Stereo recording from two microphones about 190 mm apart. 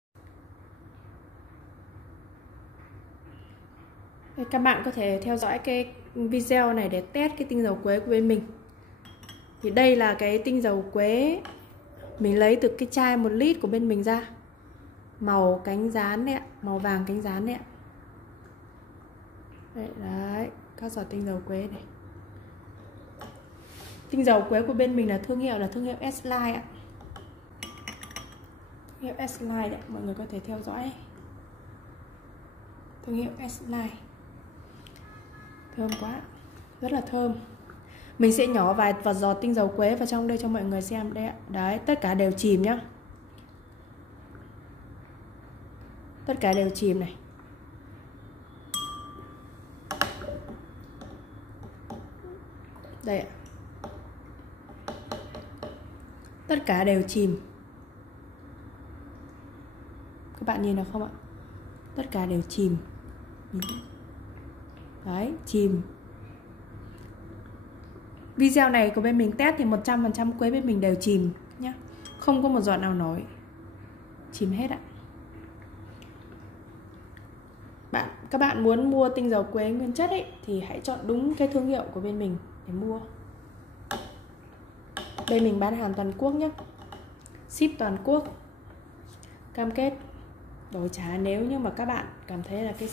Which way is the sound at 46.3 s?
35° left (ahead or behind).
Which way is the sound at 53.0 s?
45° left (ahead or behind).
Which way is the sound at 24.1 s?
40° left (ahead or behind).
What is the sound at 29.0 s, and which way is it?
A woman's voice, 35° left (ahead or behind).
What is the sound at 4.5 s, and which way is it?
A woman's voice, 40° left (ahead or behind).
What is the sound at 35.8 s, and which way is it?
A woman's voice, 40° left (ahead or behind).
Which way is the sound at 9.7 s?
50° left (ahead or behind).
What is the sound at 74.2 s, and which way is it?
A woman's voice, 45° left (ahead or behind).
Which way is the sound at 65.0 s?
30° left (ahead or behind).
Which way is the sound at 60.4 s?
35° left (ahead or behind).